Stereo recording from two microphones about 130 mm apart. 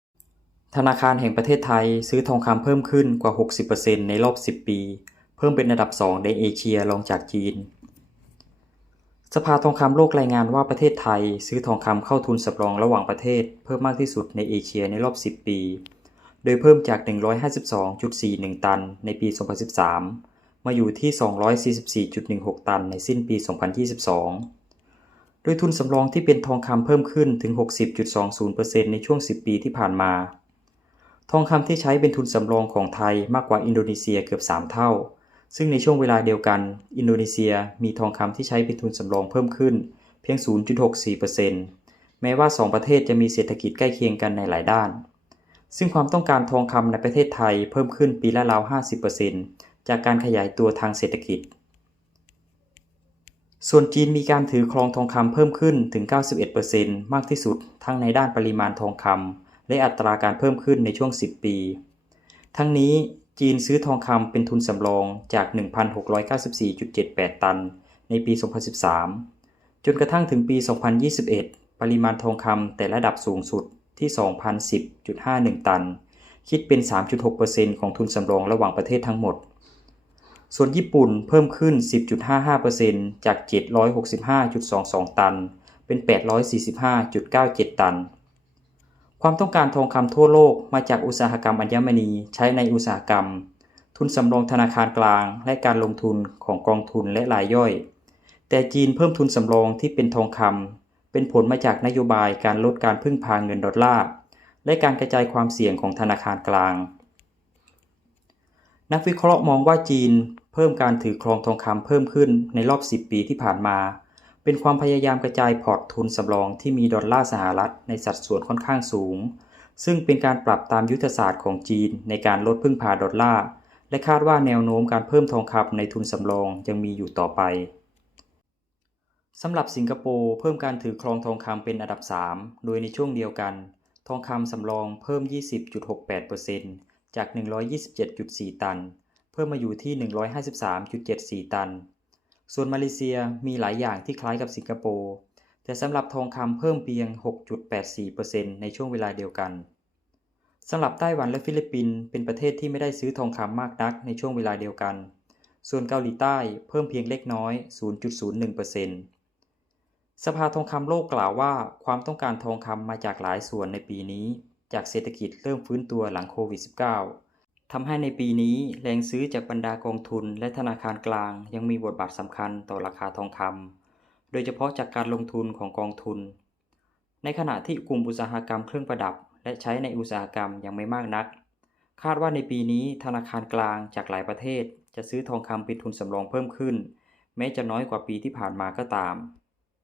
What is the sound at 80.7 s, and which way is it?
Speech, 25° right (ahead or behind).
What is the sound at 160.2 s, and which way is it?
A woman's voice, 20° right (ahead or behind).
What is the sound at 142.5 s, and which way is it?
Speech, 20° right (ahead or behind).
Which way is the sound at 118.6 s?
25° right (ahead or behind).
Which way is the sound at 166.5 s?
25° right (ahead or behind).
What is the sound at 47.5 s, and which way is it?
Speech, 25° right (ahead or behind).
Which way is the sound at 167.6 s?
Centre (ahead or behind).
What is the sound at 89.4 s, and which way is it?
Speech, 25° right (ahead or behind).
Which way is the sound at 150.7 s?
15° right (ahead or behind).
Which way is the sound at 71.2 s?
20° right (ahead or behind).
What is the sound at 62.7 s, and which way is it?
Speech, 20° right (ahead or behind).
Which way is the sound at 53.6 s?
25° right (ahead or behind).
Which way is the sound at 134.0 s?
25° right (ahead or behind).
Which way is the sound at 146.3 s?
20° right (ahead or behind).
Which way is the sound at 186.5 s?
10° right (ahead or behind).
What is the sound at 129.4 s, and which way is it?
Speech, 20° right (ahead or behind).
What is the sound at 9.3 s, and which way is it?
Speech, 20° right (ahead or behind).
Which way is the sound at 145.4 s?
20° right (ahead or behind).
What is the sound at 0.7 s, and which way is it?
Speech, 20° right (ahead or behind).